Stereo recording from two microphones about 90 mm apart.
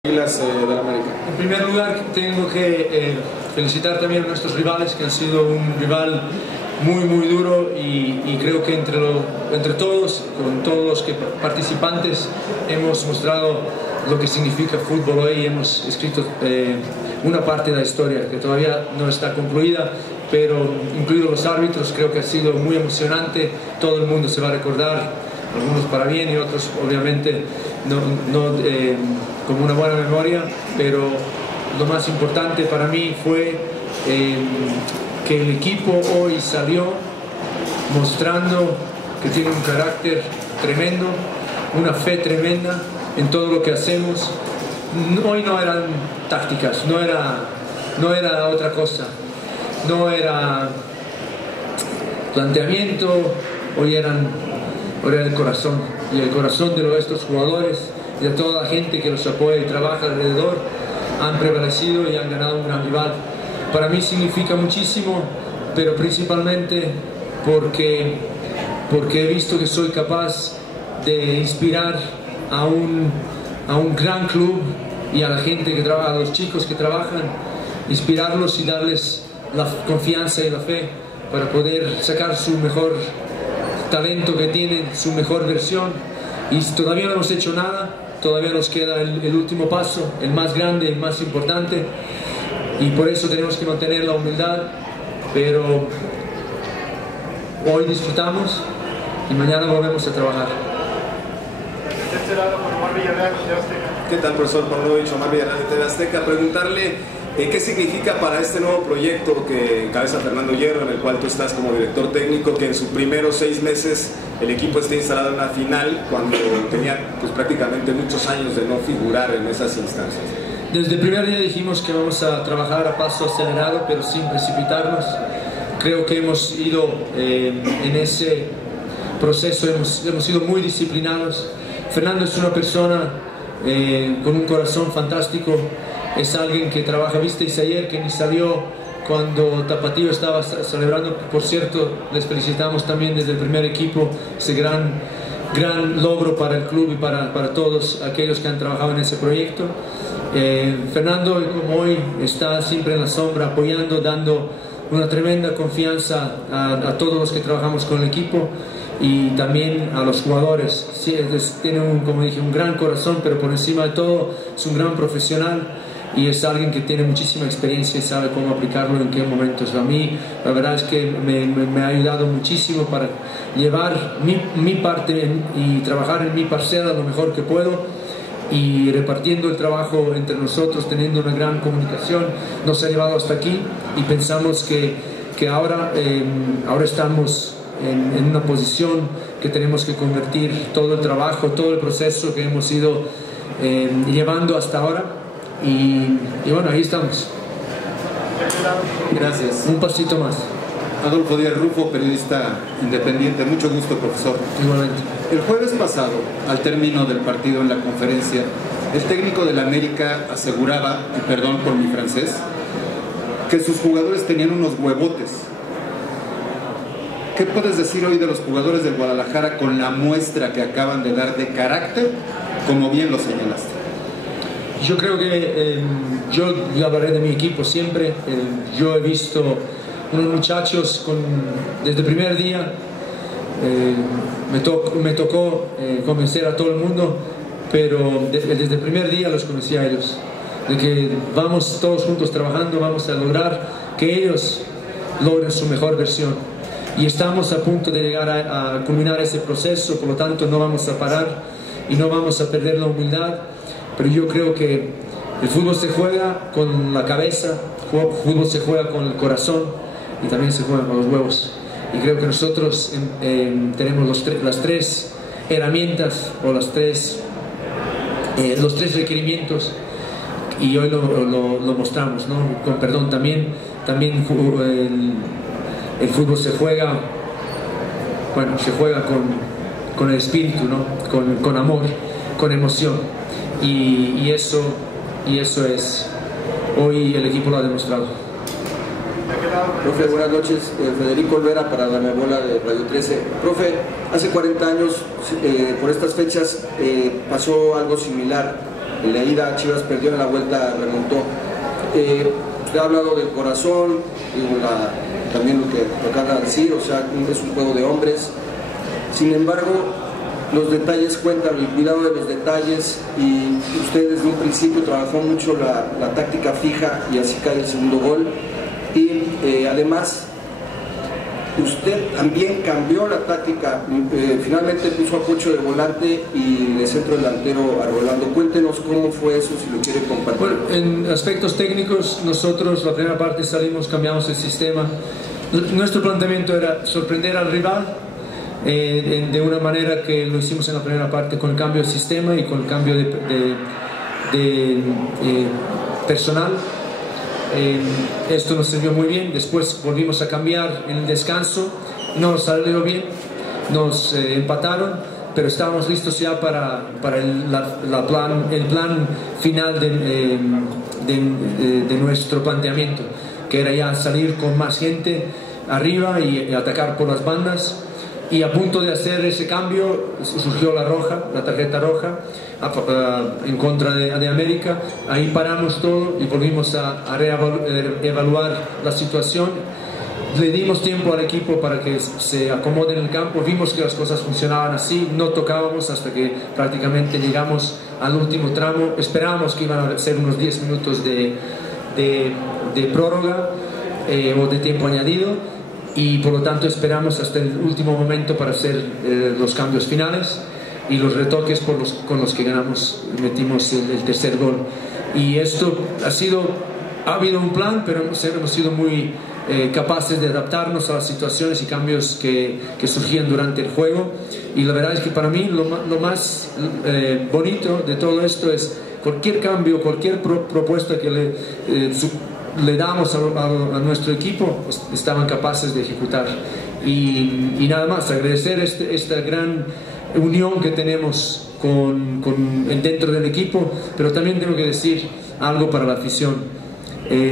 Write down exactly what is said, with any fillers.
Águilas eh, del América. En primer lugar, tengo que eh, felicitar también a nuestros rivales, que han sido un rival muy muy duro y, y creo que entre, lo, entre todos, con todos los que participantes, hemos mostrado lo que significa fútbol hoy. Hemos escrito eh, una parte de la historia que todavía no está concluida, pero incluidos los árbitros, creo que ha sido muy emocionante. Todo el mundo se va a recordar, algunos para bien y otros obviamente no, no eh, como una buena memoria, pero lo más importante para mí fue eh, que el equipo hoy salió mostrando que tiene un carácter tremendo, una fe tremenda en todo lo que hacemos. Hoy no eran tácticas, no era, no era otra cosa, no era planteamiento, hoy eran Hoy era el corazón, y el corazón de estos jugadores y de toda la gente que los apoya y trabaja alrededor han prevalecido y han ganado un gran rival. Para mí significa muchísimo, pero principalmente porque, porque he visto que soy capaz de inspirar a un, a un gran club y a la gente que trabaja, a los chicos que trabajan, inspirarlos y darles la confianza y la fe para poder sacar su mejor talento que tienen, su mejor versión. Y todavía no hemos hecho nada, todavía nos queda el, el último paso, el más grande, el más importante, y por eso tenemos que mantener la humildad. Pero hoy disfrutamos y mañana volvemos a trabajar. ¿Qué tal, profesor Paunovic? Omar Villarreal de T V Azteca. Preguntarle Eh, ¿qué significa para este nuevo proyecto que encabeza Fernando Hierro, en el cual tú estás como director técnico, que en sus primeros seis meses el equipo esté instalado en una final cuando tenía pues, prácticamente muchos años de no figurar en esas instancias? Desde el primer día dijimos que vamos a trabajar a paso acelerado, pero sin precipitarnos. Creo que hemos ido eh, en ese proceso, hemos, hemos sido muy disciplinados. Fernando es una persona eh, con un corazón fantástico. Es alguien que trabaja, visteis ayer que ni salió cuando Tapatío estaba celebrando. Por cierto, les felicitamos también desde el primer equipo, ese gran, gran logro para el club y para, para todos aquellos que han trabajado en ese proyecto. Eh, Fernando, como hoy, está siempre en la sombra, apoyando, dando una tremenda confianza a, a todos los que trabajamos con el equipo y también a los jugadores. Sí, tiene un, como dije, un gran corazón, pero por encima de todo es un gran profesional. Y es alguien que tiene muchísima experiencia y sabe cómo aplicarlo en qué momentos. A mí la verdad es que me, me, me ha ayudado muchísimo para llevar mi, mi parte en, y trabajar en mi parcela lo mejor que puedo, y repartiendo el trabajo entre nosotros, teniendo una gran comunicación, nos ha llevado hasta aquí. Y pensamos que, que ahora, eh, ahora estamos en, en una posición que tenemos que convertir todo el trabajo, todo el proceso que hemos ido eh, llevando hasta ahora. Y, y bueno, ahí estamos. Gracias. Un pasito más. Adolfo Díaz Rufo, periodista independiente. Mucho gusto, profesor. Igualmente. El jueves pasado, al término del partido en la conferencia, el técnico del América aseguraba, y perdón por mi francés, que sus jugadores tenían unos huevotes. ¿Qué puedes decir hoy de los jugadores del Guadalajara con la muestra que acaban de dar de carácter, como bien lo señalaste? Yo creo que eh, yo, yo hablaré de mi equipo siempre. Eh, yo he visto unos muchachos con, desde el primer día, eh, me, to me tocó eh, convencer a todo el mundo Pero desde, desde el primer día los conocí a ellos, de que vamos todos juntos trabajando, vamos a lograr que ellos logren su mejor versión. Y estamos a punto de llegar a, a culminar ese proceso, por lo tanto no vamos a parar y no vamos a perder la humildad. Pero yo creo que el fútbol se juega con la cabeza, el fútbol se juega con el corazón y también se juega con los huevos. Y creo que nosotros eh, tenemos los tre las tres herramientas o las tres, eh, los tres requerimientos, y hoy lo, lo, lo mostramos, ¿no? Con perdón también, también el, el fútbol se juega, bueno, se juega con, con el espíritu, ¿no? Con, con amor, con emoción, y, y, eso, y eso es, hoy el equipo lo ha demostrado. Profe, buenas noches. eh, Federico Olvera para la Mebola de Radio trece. Profe, hace cuarenta años, eh, por estas fechas, eh, pasó algo similar. En la ida Chivas perdió, en la vuelta remontó. Eh, usted ha hablado del corazón, digo, la, también lo que toca decir, o sea, es un juego de hombres. Sin embargo, los detalles cuentan, el cuidado de los detalles, y usted desde un principio trabajó mucho la, la táctica fija, y así cae el segundo gol. Y eh, además usted también cambió la táctica, eh, finalmente puso a Pocho de volante y de centro delantero a Rolando. Cuéntenos cómo fue eso, si lo quiere compartir. Bueno, en aspectos técnicos, nosotros la primera parte salimos, cambiamos el sistema. Nuestro planteamiento era sorprender al rival eh, de una manera que lo hicimos en la primera parte, con el cambio de sistema y con el cambio de, de, de eh, personal. Eh, esto nos sirvió muy bien. Después volvimos a cambiar en el descanso, no nos salió bien, nos eh, empataron, pero estábamos listos ya para, para el, la, la plan, el plan final de, eh, de, de, de nuestro planteamiento, que era ya salir con más gente arriba y, y atacar por las bandas. Y a punto de hacer ese cambio surgió la roja, la tarjeta roja a, a, en contra de, de América. Ahí paramos todo y volvimos a, a reevaluar la situación. Le dimos tiempo al equipo para que se acomode en el campo. Vimos que las cosas funcionaban así, no tocábamos hasta que prácticamente llegamos al último tramo. Esperábamos que iban a ser unos diez minutos de, de, de prórroga eh, o de tiempo añadido, y por lo tanto esperamos hasta el último momento para hacer eh, los cambios finales y los retoques por los, con los que ganamos, metimos el, el tercer gol. Y esto ha sido, ha habido un plan, pero hemos, hemos sido muy eh, capaces de adaptarnos a las situaciones y cambios que, que surgían durante el juego. Y la verdad es que para mí lo, lo más eh, bonito de todo esto es cualquier cambio, cualquier pro, propuesta que le eh, su, le damos a, a, a nuestro equipo, pues estaban capaces de ejecutar. Y, y nada más, agradecer este, esta gran unión que tenemos con, con, dentro del equipo, pero también tengo que decir algo para la afición. Eh,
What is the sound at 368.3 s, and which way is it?
A man's voice, 20° left (ahead or behind).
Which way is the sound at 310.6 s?
25° left (ahead or behind).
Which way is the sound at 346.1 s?
20° left (ahead or behind).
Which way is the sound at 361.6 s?
20° left (ahead or behind).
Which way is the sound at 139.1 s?
20° left (ahead or behind).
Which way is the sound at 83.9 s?
20° left (ahead or behind).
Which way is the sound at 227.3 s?
20° left (ahead or behind).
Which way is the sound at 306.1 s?
25° left (ahead or behind).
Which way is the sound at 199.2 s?
25° left (ahead or behind).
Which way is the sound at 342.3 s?
15° left (ahead or behind).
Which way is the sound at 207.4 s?
20° left (ahead or behind).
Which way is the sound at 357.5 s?
15° left (ahead or behind).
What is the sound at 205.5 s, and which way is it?
A man's voice, 25° left (ahead or behind).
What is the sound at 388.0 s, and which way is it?
A man's voice, 20° left (ahead or behind).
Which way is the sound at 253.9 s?
20° left (ahead or behind).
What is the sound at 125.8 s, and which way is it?
A man's voice, 20° left (ahead or behind).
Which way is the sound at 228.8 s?
25° left (ahead or behind).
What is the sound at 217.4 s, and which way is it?
A man's voice, 25° left (ahead or behind).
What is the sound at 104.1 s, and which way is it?
A man's voice, 25° left (ahead or behind).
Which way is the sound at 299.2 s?
25° left (ahead or behind).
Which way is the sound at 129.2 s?
20° left (ahead or behind).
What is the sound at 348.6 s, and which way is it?
A man's voice, 20° left (ahead or behind).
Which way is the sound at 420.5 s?
5° left (ahead or behind).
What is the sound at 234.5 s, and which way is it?
A man's voice, 20° left (ahead or behind).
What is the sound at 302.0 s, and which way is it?
A man's voice, 25° left (ahead or behind).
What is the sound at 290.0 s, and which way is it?
A man's voice, 20° left (ahead or behind).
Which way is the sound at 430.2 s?
25° left (ahead or behind).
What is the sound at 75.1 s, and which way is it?
A man's voice, 20° left (ahead or behind).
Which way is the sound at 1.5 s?
20° left (ahead or behind).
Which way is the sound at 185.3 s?
15° left (ahead or behind).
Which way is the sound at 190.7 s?
20° left (ahead or behind).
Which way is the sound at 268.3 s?
20° left (ahead or behind).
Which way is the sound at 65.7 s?
20° left (ahead or behind).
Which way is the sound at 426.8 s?
20° left (ahead or behind).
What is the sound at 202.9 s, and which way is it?
A man's voice, 25° left (ahead or behind).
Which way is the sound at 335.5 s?
20° left (ahead or behind).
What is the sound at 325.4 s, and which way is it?
A man's voice, 20° left (ahead or behind).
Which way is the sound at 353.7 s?
20° left (ahead or behind).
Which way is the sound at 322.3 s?
25° left (ahead or behind).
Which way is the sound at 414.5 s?
15° left (ahead or behind).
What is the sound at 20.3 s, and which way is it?
A man's voice, 25° left (ahead or behind).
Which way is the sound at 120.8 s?
20° left (ahead or behind).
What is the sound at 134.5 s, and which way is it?
A man's voice, 20° left (ahead or behind).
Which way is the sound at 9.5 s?
20° left (ahead or behind).